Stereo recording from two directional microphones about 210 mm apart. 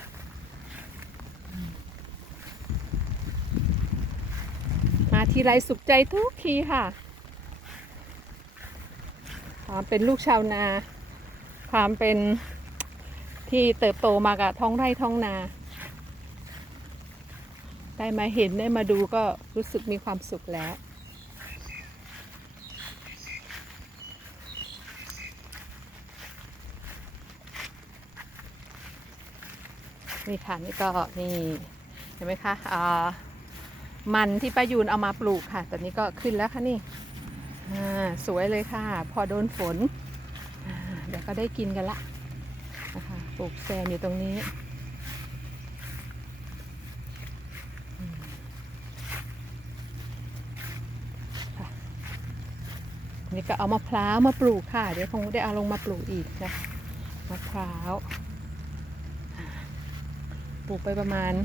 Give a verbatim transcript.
มาทีไรสุขใจทุกทีค่ะความเป็นลูกชาวนาความเป็นที่เติบโตมากับท้องไร่ท้องนาได้มาเห็นได้มาดูก็รู้สึกมีความสุขแล้วนี่ค่ะนี่ก็นี่เห็นไหมคะอ่ามันที่ป้ายูนเอามาปลูกค่ะตอนนี้ก็ขึ้นแล้วค่ะนี่อ่าสวยเลยค่ะพอโดนฝนเดี๋ยวก็ได้กินกันละนะคะปลูกแซมอยู่ตรงนี้นี่ก็เอามะพร้าวมาปลูกค่ะเดี๋ยวคงได้เอาลงมาปลูกอีกนะมะพร้าวปลูกไปประมาณ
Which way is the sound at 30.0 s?
5° right (ahead or behind).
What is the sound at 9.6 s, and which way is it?
Speech, 15° right (ahead or behind).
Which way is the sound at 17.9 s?
5° right (ahead or behind).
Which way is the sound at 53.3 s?
10° right (ahead or behind).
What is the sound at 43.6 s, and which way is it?
Speech, 10° right (ahead or behind).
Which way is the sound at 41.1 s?
10° right (ahead or behind).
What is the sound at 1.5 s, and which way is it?
Wild animals, 15° right (ahead or behind).